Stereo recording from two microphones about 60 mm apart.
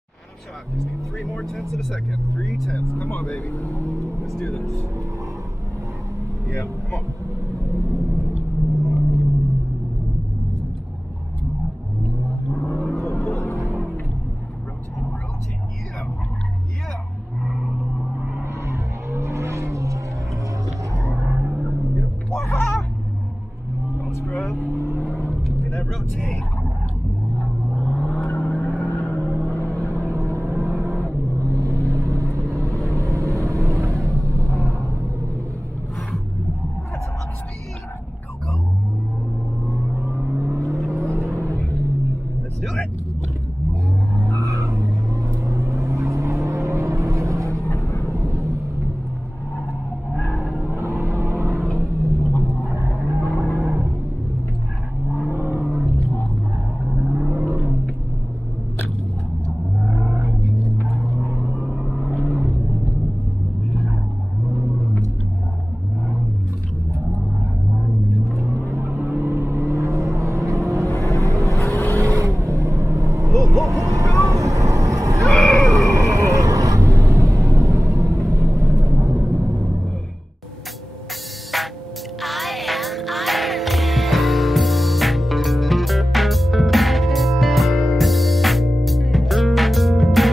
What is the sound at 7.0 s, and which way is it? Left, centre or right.
Speech, right.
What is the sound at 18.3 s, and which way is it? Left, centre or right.
Vehicle, right.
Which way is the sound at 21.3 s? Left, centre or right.
Right.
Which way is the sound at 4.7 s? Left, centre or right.
Right.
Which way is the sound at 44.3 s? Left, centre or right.
Right.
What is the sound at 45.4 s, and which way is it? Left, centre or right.
Vehicle, right.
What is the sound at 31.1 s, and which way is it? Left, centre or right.
Vehicle, right.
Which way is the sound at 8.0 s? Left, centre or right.
Right.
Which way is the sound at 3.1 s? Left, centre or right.
Left.